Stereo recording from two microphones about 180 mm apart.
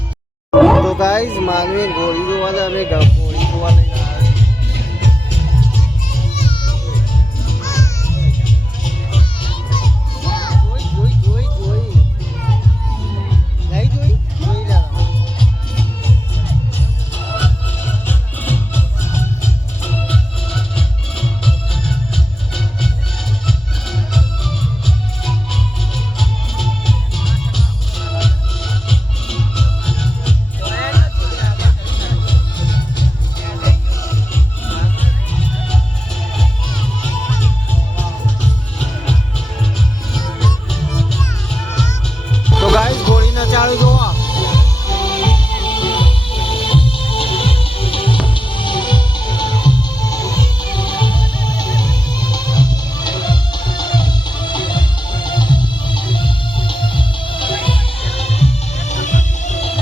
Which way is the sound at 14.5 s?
10° left (ahead or behind).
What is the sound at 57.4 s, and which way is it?
Music, 30° left (ahead or behind).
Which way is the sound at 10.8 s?
Centre (ahead or behind).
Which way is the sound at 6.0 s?
35° left (ahead or behind).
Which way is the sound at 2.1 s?
10° left (ahead or behind).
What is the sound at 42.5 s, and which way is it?
Music, centre (ahead or behind).